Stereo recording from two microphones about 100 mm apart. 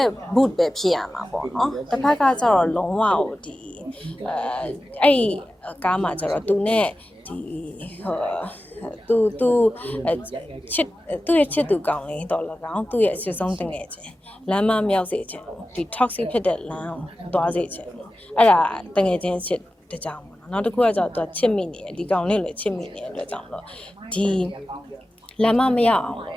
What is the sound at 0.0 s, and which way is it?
A woman's voice, centre (ahead or behind).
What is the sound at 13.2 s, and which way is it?
A woman's voice, 15° left (ahead or behind).